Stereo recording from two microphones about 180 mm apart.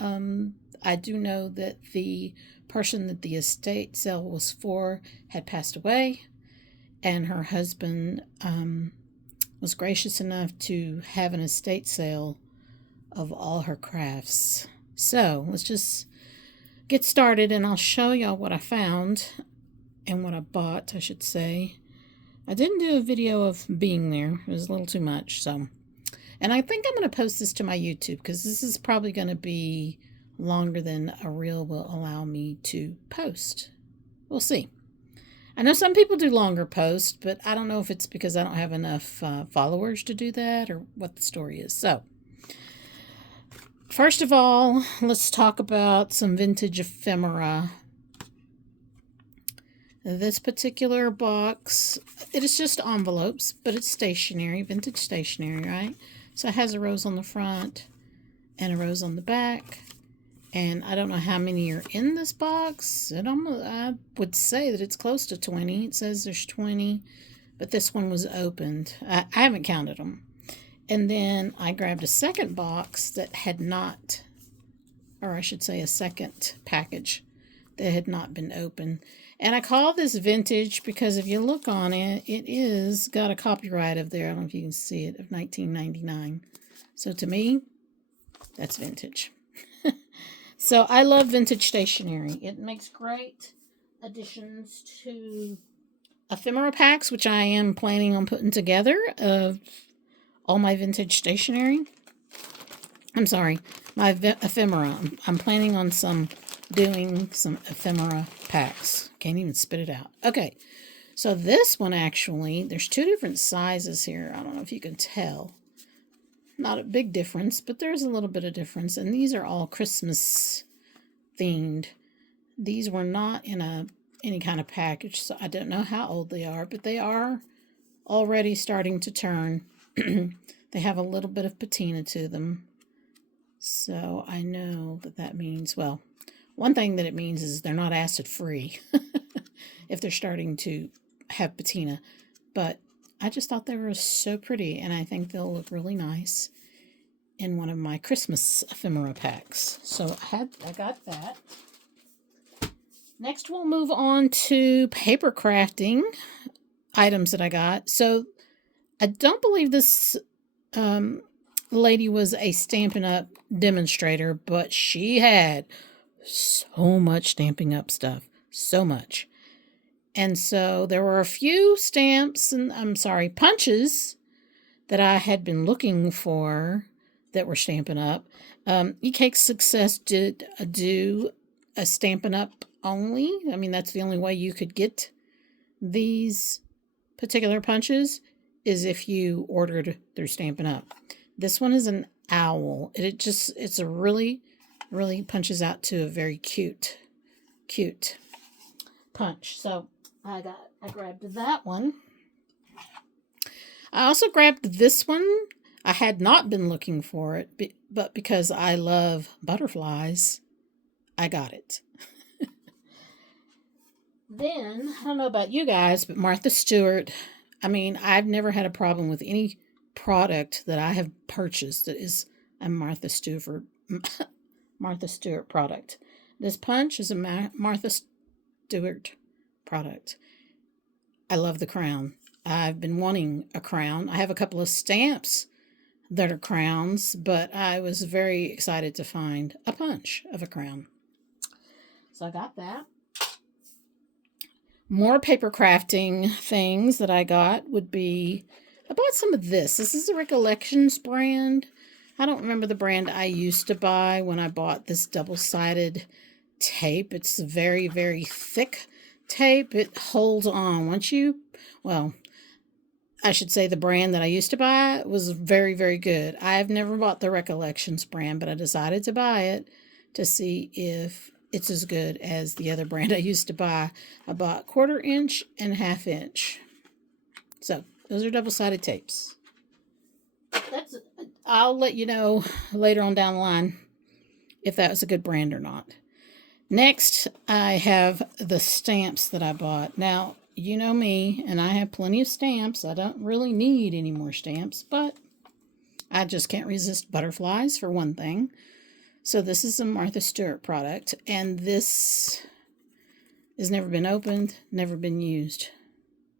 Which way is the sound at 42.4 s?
60° right (ahead or behind).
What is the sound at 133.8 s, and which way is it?
Speech, 50° right (ahead or behind).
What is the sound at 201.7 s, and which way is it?
Speech, 40° right (ahead or behind).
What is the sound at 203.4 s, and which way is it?
Speech, 55° right (ahead or behind).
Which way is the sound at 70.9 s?
60° right (ahead or behind).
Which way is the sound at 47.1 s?
55° right (ahead or behind).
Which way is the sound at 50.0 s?
55° right (ahead or behind).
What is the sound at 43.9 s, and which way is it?
Speech, 55° right (ahead or behind).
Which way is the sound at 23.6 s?
65° right (ahead or behind).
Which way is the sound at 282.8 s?
60° right (ahead or behind).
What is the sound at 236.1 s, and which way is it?
Speech, 55° right (ahead or behind).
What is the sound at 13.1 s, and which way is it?
A woman's voice, 45° right (ahead or behind).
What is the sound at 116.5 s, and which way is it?
Speech, 55° right (ahead or behind).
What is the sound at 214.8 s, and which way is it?
Speech, 25° right (ahead or behind).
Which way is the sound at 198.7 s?
55° right (ahead or behind).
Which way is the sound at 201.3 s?
25° right (ahead or behind).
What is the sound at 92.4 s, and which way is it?
Speech, 35° right (ahead or behind).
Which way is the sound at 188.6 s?
50° right (ahead or behind).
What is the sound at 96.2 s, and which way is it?
Speech, 45° right (ahead or behind).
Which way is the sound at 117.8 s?
55° right (ahead or behind).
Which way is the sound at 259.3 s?
55° right (ahead or behind).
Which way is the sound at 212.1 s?
55° right (ahead or behind).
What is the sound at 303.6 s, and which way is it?
Speech, 55° right (ahead or behind).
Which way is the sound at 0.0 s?
50° right (ahead or behind).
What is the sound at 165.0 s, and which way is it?
Speech, 50° right (ahead or behind).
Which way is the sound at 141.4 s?
55° right (ahead or behind).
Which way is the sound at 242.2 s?
30° right (ahead or behind).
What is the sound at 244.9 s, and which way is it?
Speech, 60° right (ahead or behind).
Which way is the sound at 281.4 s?
50° right (ahead or behind).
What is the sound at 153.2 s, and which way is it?
Speech, 35° right (ahead or behind).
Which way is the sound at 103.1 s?
60° right (ahead or behind).